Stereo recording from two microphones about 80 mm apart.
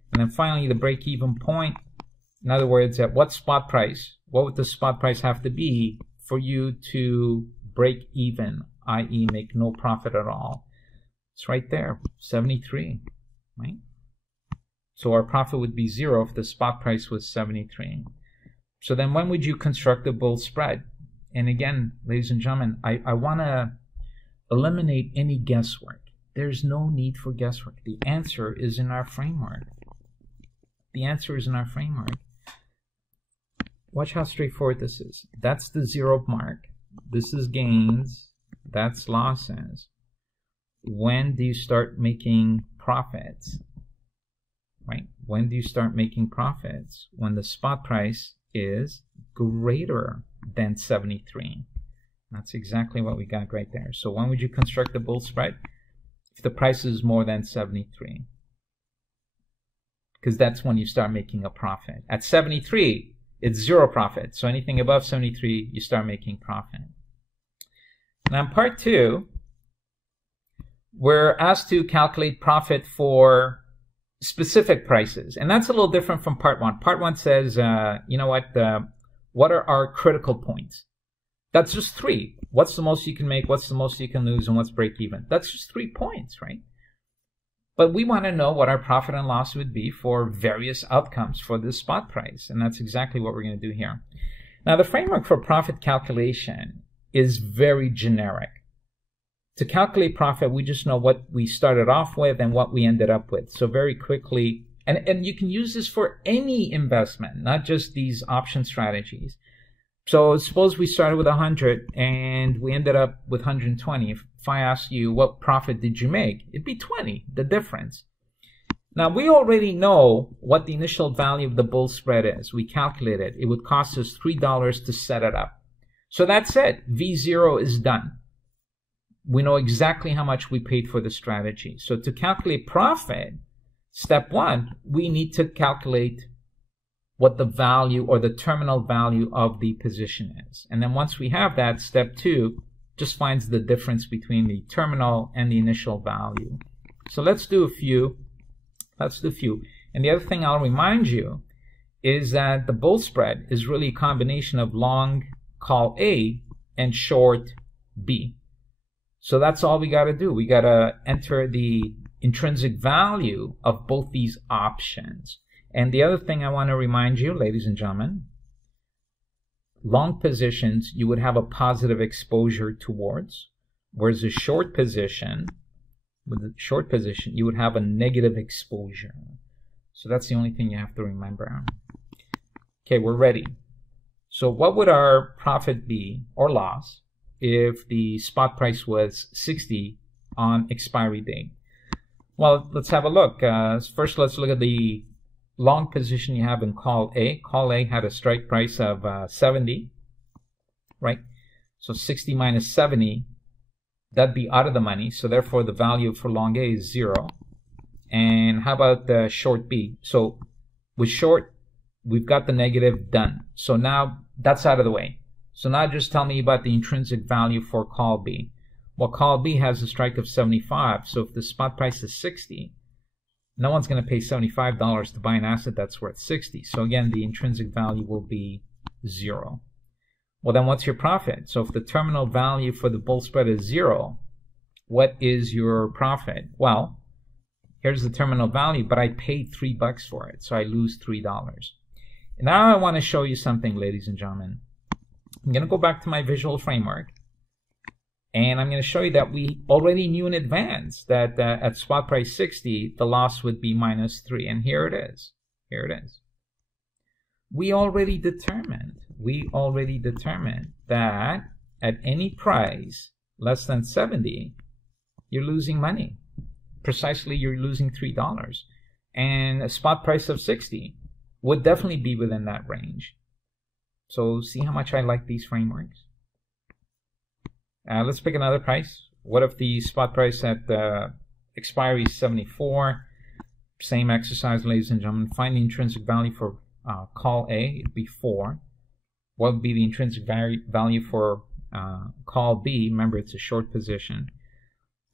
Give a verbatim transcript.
And then finally, the break-even point. In other words, at what spot price, what would the spot price have to be for you to break even, that is make no profit at all? It's right there, seventy-three, right? So our profit would be zero if the spot price was seventy-three. So then when would you construct a bull spread? And again, ladies and gentlemen, I, I want to eliminate any guesswork. There's no need for guesswork. The answer is in our framework. The answer is in our framework. Watch how straightforward this is. That's the zero mark. This is gains. That's losses. When do you start making profits? Right? When do you start making profits? When the spot price is greater than seventy-three. That's exactly what we got right there. So when would you construct the bull spread? If the price is more than seventy-three. Because that's when you start making a profit. At seventy-three, it's zero profit. So anything above seventy-three, you start making profit. Now in part two, we're asked to calculate profit for specific prices. And that's a little different from part one. Part one says, uh, you know what, uh, what are our critical points? That's just three. What's the most you can make, what's the most you can lose, and what's break even? That's just three points, right? But we want to know what our profit and loss would be for various outcomes for this spot price. And that's exactly what we're going to do here. Now, the framework for profit calculation is very generic. To calculate profit, we just know what we started off with and what we ended up with. So very quickly, and, and you can use this for any investment, not just these option strategies. So suppose we started with one hundred and we ended up with one hundred twenty. If I ask you, what profit did you make? It'd be twenty, the difference. Now, we already know what the initial value of the bull spread is. We calculated. It would cost us three dollars to set it up. So that's it. V zero is done. We know exactly how much we paid for the strategy. So to calculate profit, step one, we need to calculate what the value or the terminal value of the position is. And then once we have that, step two just finds the difference between the terminal and the initial value. So let's do a few. Let's do a few. And the other thing I'll remind you is that the bull spread is really a combination of long call A and short B. So that's all we got to do. We got to enter the intrinsic value of both these options. And the other thing I want to remind you, ladies and gentlemen, long positions you would have a positive exposure towards, whereas a short position, with a short position, you would have a negative exposure. So that's the only thing you have to remember. Okay, we're ready. So what would our profit be or loss if the spot price was sixty on expiry date? Well, let's have a look. Uh, first, let's look at the long position you have in call A. Call A had a strike price of uh, seventy, right? So sixty minus seventy, that'd be out of the money. So therefore, the value for long A is zero. And how about the short B? So with short, we've got the negative done. So now that's out of the way. So now just tell me about the intrinsic value for call B. Well, call B has a strike of seventy-five. So if the spot price is sixty, no one's going to pay seventy-five dollars to buy an asset that's worth sixty. So again, the intrinsic value will be zero. Well, then what's your profit? So if the terminal value for the bull spread is zero, what is your profit? Well, here's the terminal value, but I paid three bucks for it, so I lose three dollars. And now I want to show you something, ladies and gentlemen. I'm going to go back to my visual framework, and I'm going to show you that we already knew in advance that uh, at spot price sixty, the loss would be minus three. And here it is. Here it is. We already determined, we already determined that at any price less than seventy, you're losing money. Precisely, you're losing three dollars. And a spot price of sixty would definitely be within that range. So see how much I like these frameworks? Uh, let's pick another price. What if the spot price at uh, expiry is seventy-four? Same exercise, ladies and gentlemen. Find the intrinsic value for uh, call A. It'd be four. What would be the intrinsic value for uh, call B? Remember, it's a short position.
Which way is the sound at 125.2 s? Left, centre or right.
Centre.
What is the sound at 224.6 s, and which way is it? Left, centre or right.
Speech, centre.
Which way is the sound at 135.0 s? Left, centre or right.
Right.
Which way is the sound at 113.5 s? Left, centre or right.
Centre.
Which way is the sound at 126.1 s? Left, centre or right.
Centre.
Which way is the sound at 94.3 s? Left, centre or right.
Right.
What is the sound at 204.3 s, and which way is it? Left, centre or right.
Speech, centre.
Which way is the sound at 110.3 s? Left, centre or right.
Centre.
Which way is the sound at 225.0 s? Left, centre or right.
Centre.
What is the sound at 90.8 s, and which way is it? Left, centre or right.
Speech, centre.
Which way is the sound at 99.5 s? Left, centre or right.
Centre.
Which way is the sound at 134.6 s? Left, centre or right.
Centre.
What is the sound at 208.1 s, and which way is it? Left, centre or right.
Speech, centre.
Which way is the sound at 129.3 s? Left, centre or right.
Centre.